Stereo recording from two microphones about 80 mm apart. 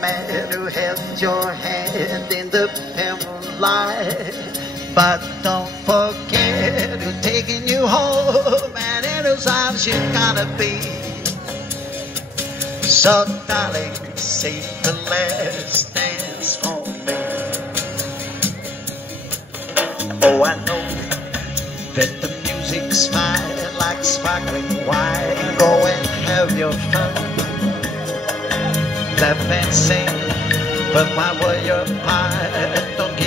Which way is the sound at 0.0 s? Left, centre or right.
Right.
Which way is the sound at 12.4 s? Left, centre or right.
Right.